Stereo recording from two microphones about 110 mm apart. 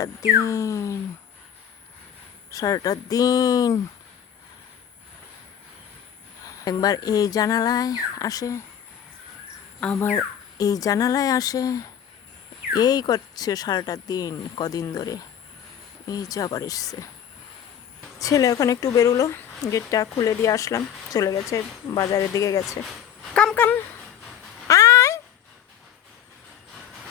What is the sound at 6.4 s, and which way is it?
Speech, 35° left (ahead or behind).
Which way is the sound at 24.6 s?
30° left (ahead or behind).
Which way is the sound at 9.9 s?
25° left (ahead or behind).